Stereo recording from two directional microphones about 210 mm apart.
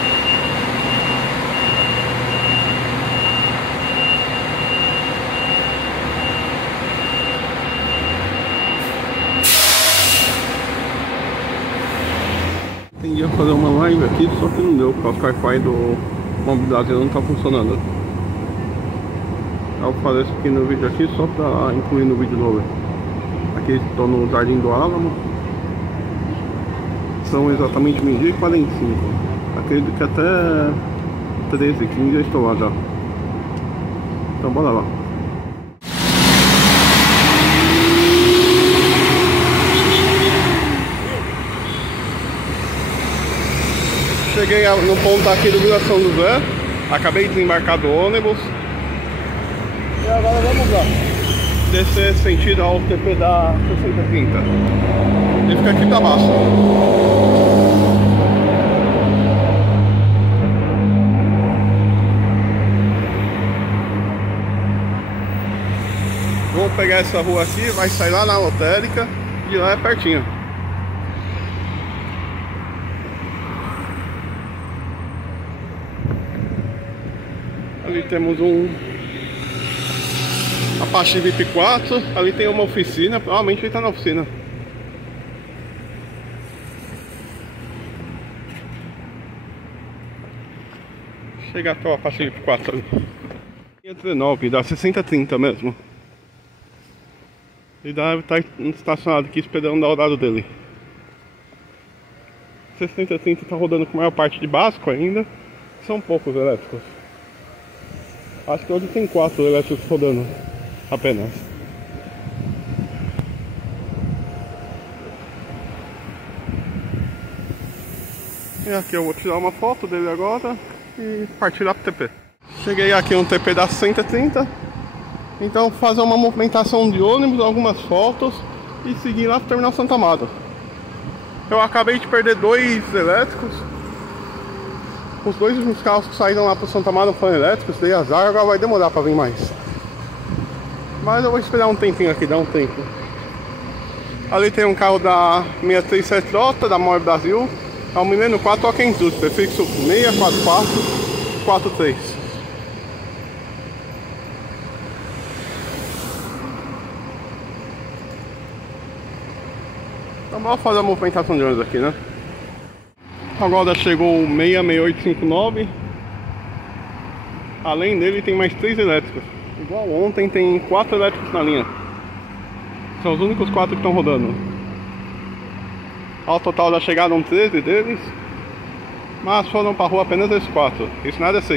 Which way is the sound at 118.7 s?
10° right (ahead or behind).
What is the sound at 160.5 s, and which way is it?
Speech, 5° left (ahead or behind).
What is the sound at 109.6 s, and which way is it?
Speech, 15° left (ahead or behind).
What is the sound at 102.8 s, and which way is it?
Speech, 5° left (ahead or behind).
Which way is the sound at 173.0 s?
Centre (ahead or behind).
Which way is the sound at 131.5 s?
5° left (ahead or behind).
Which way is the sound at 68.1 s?
20° right (ahead or behind).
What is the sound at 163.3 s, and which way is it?
Speech, 5° right (ahead or behind).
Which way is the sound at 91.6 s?
30° right (ahead or behind).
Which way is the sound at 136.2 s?
15° left (ahead or behind).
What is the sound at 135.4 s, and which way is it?
Speech, 20° left (ahead or behind).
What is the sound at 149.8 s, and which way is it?
Speech, 15° left (ahead or behind).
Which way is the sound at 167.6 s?
Centre (ahead or behind).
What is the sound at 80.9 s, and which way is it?
Speech, 20° right (ahead or behind).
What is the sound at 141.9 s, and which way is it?
Speech, 10° right (ahead or behind).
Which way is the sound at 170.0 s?
10° right (ahead or behind).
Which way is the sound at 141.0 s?
15° left (ahead or behind).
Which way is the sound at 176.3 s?
Centre (ahead or behind).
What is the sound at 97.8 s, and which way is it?
Speech, centre (ahead or behind).